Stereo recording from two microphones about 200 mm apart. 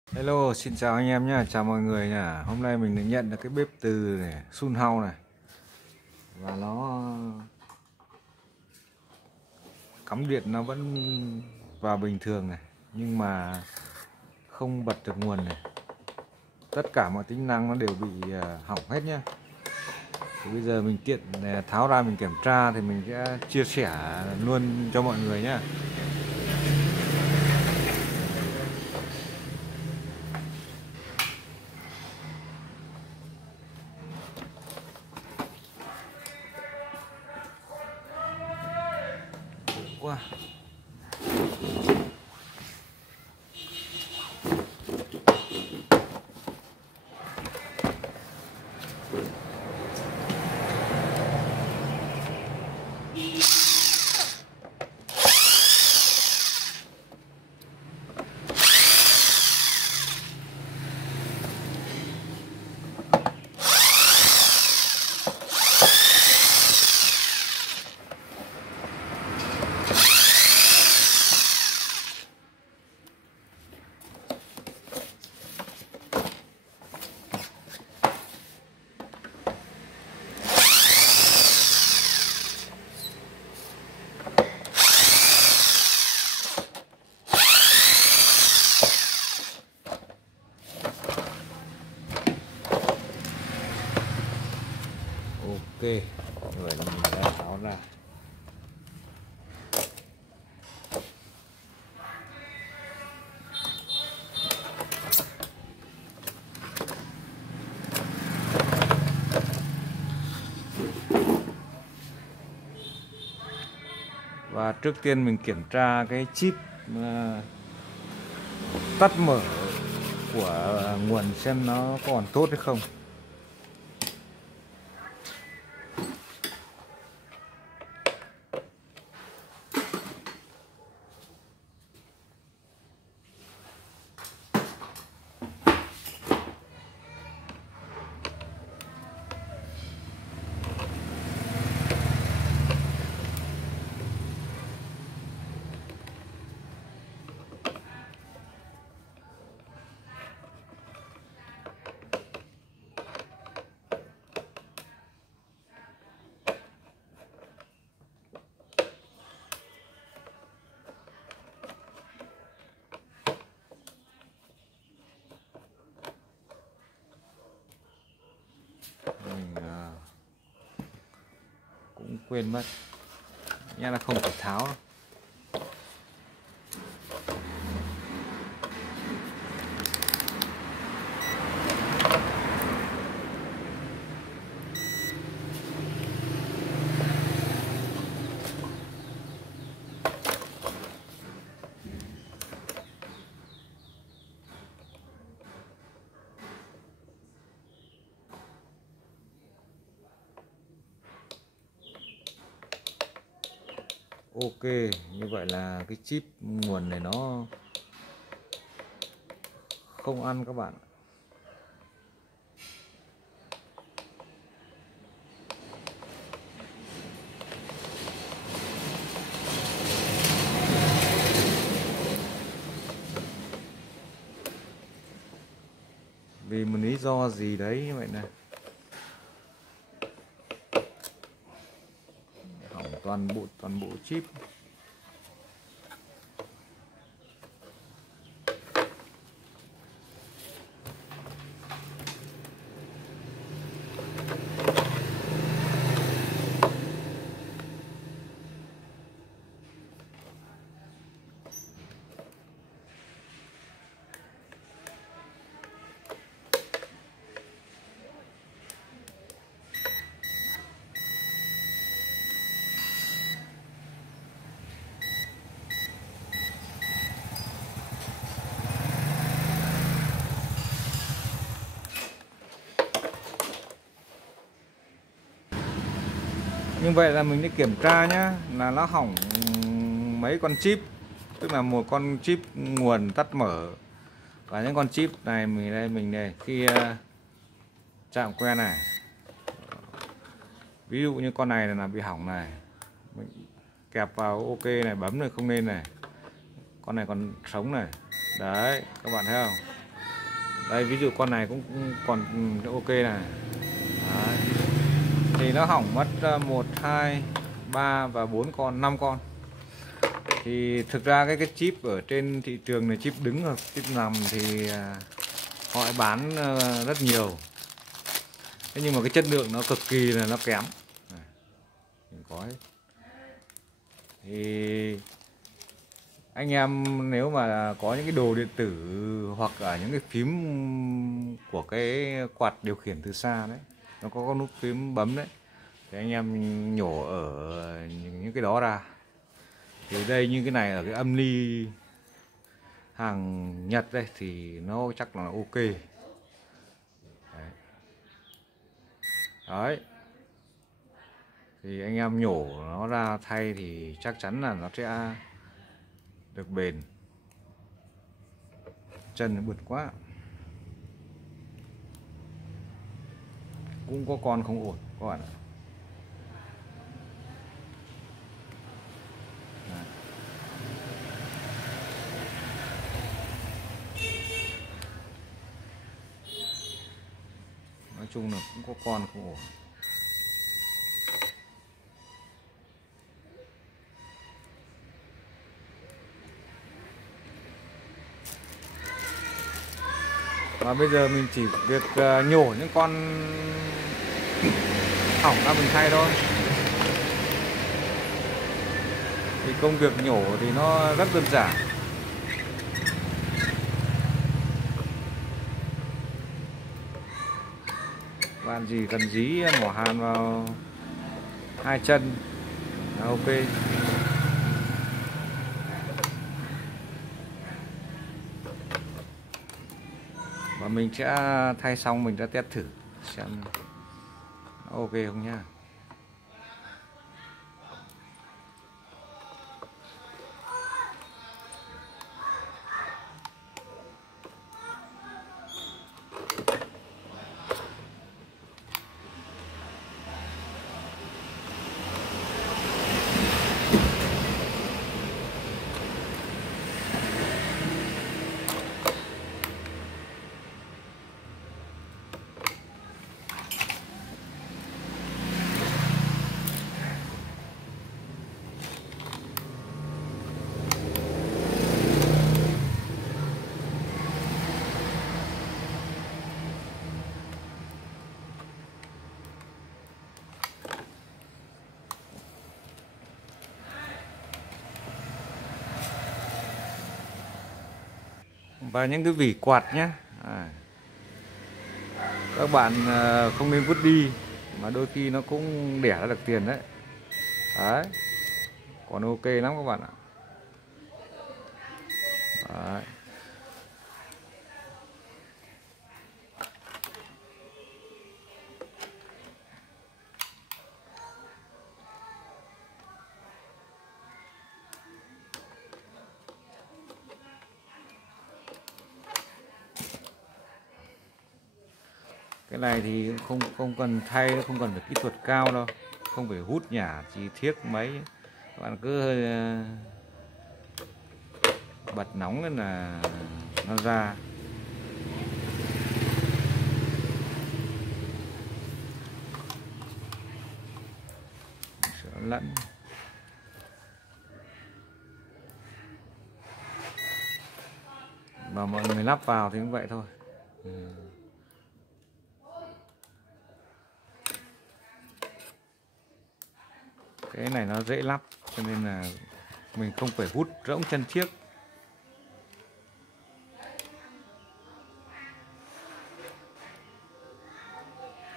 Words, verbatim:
Hello, xin chào anh em nhé, chào mọi người nha. Hôm nay mình được nhận được cái bếp từ này, Sunhouse này. Và nó cắm điện nó vẫn vào bình thường này, nhưng mà không bật được nguồn này. Tất cả mọi tính năng nó đều bị hỏng hết nhá. Thì bây giờ mình tiện tháo ra mình kiểm tra thì mình sẽ chia sẻ luôn cho mọi người nhé. Wow. Ok, rồi mình đã tháo ra. Và trước tiên mình kiểm tra cái chip uh, tắt mở của nguồn xem nó còn tốt hay không. Cũng quên mất nha, là không phải tháo đâu. Ok, như vậy là cái chip nguồn này nó không ăn các bạn. Vì một lý do gì đấy như vậy này. toàn bộ toàn bộ chip. Như vậy là mình đi kiểm tra nhá, là nó hỏng mấy con chip, tức là một con chip nguồn tắt mở và những con chip này mình đây mình đây khi chạm quen này. Ví dụ như con này là bị hỏng này, mình kẹp vào ok này, bấm này không nên này, con này còn sống này. Đấy, các bạn thấy không? Đây, ví dụ con này cũng còn ok này. Đấy. Thì nó hỏng mất một, hai, ba và bốn con, năm con. Thì thực ra cái cái chip ở trên thị trường này, chip đứng hoặc chip nằm thì họ bán rất nhiều. Thế nhưng mà cái chất lượng nó cực kỳ là nó kém. Này, mình có hết. Thì anh em nếu mà có những cái đồ điện tử hoặc là những cái phím của cái quạt điều khiển từ xa đấy, nó có con nút phím bấm đấy, thì anh em nhổ ở những cái đó ra. Thì đây như cái này ở cái âm ly hàng Nhật đây thì nó chắc là ok. Đấy. Đấy. Thì anh em nhổ nó ra thay thì chắc chắn là nó sẽ được bền. Chân nó bứt quá, cũng có con không ổn các bạn ạ. Nói chung là cũng có con không ổn. Và bây giờ mình chỉ việc uh, nhổ những con hỏng ra mình thay thôi. Thì công việc nhổ thì nó rất đơn giản. Bạn chỉ cần dí mỏ hàn vào hai chân là ok. Và mình sẽ thay xong mình sẽ test thử xem ok không nhá. Và những cái vỉ quạt nhé, à, các bạn không nên vứt đi, mà đôi khi nó cũng đẻ ra được tiền đấy. Đấy, còn ok lắm các bạn ạ. Đấy. Cái này thì không không cần thay, không cần phải kỹ thuật cao đâu, không phải hút nhả chi thiết mấy, các bạn cứ bật nóng lên là nó ra. Sợ lẫn. Và mọi người lắp vào thì cũng vậy thôi. Ừ. Cái này nó dễ lắp cho nên là mình không phải hút rỗng chân chiếc.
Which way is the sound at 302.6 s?
5° right (ahead or behind).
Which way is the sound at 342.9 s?
5° right (ahead or behind).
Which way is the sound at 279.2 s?
20° right (ahead or behind).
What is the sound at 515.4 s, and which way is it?
Speech, 5° left (ahead or behind).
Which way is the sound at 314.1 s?
20° left (ahead or behind).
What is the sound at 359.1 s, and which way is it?
Speech, 5° right (ahead or behind).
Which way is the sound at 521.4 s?
15° left (ahead or behind).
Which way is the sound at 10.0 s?
Centre (ahead or behind).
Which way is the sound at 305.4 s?
5° right (ahead or behind).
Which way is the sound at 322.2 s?
5° left (ahead or behind).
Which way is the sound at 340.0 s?
Centre (ahead or behind).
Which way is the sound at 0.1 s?
5° left (ahead or behind).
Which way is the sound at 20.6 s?
20° right (ahead or behind).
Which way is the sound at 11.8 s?
Centre (ahead or behind).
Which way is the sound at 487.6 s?
10° right (ahead or behind).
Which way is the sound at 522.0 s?
5° left (ahead or behind).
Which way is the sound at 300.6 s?
Centre (ahead or behind).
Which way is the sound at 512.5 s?
15° right (ahead or behind).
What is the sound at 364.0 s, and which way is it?
Speech, 10° right (ahead or behind).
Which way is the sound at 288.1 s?
5° right (ahead or behind).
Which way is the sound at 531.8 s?
15° right (ahead or behind).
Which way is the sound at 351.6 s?
5° right (ahead or behind).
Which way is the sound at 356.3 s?
5° right (ahead or behind).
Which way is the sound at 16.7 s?
10° right (ahead or behind).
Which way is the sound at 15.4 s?
10° left (ahead or behind).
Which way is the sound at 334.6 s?
5° right (ahead or behind).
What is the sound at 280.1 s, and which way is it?
Speech, 10° right (ahead or behind).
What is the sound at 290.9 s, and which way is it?
Speech, 5° right (ahead or behind).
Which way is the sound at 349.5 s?
Centre (ahead or behind).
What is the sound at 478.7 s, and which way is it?
Speech, centre (ahead or behind).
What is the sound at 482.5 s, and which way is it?
Speech, 10° right (ahead or behind).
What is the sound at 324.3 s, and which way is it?
Speech, 5° left (ahead or behind).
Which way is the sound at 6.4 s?
15° right (ahead or behind).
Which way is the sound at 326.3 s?
10° left (ahead or behind).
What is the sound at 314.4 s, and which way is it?
Speech, centre (ahead or behind).